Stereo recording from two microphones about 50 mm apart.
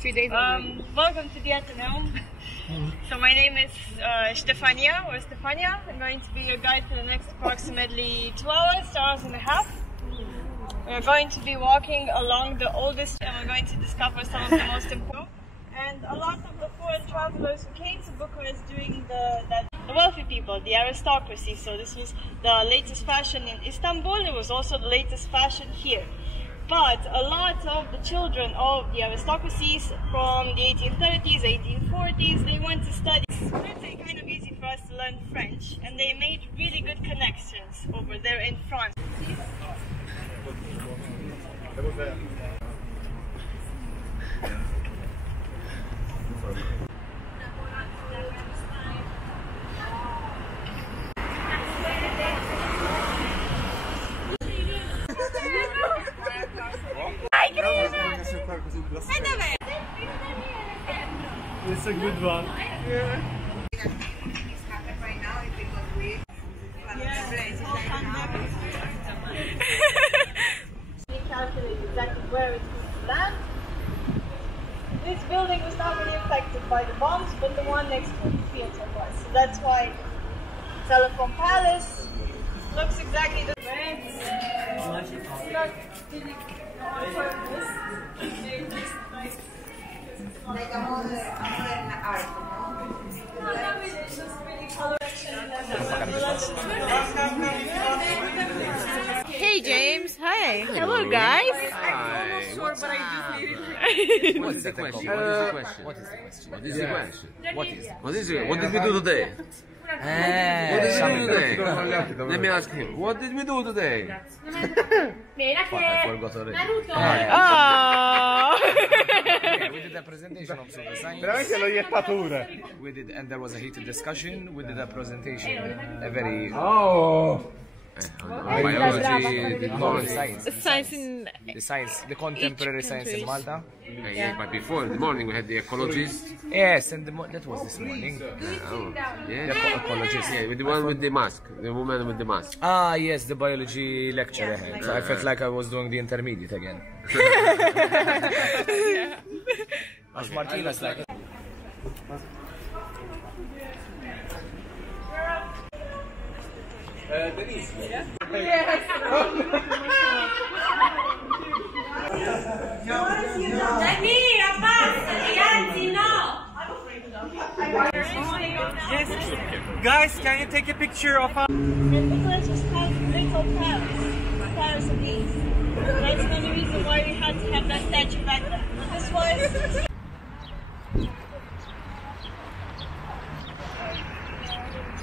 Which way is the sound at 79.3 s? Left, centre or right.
Left.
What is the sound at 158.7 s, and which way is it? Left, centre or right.
Speech, left.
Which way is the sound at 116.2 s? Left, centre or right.
Right.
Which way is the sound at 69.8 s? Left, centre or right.
Right.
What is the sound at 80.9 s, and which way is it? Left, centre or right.
Speech, left.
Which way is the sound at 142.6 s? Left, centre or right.
Centre.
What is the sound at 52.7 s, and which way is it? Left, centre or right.
Vehicle, right.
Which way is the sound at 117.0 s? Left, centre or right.
Right.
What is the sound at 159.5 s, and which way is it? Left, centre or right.
Laughter, left.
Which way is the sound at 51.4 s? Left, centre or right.
Right.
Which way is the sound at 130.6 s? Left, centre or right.
Centre.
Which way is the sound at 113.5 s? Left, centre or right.
Right.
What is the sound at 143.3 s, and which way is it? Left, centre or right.
A man's voice, right.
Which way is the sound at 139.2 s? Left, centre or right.
Right.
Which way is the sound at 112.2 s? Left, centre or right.
Right.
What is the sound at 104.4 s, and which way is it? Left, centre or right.
Speech, right.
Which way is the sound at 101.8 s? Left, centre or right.
Centre.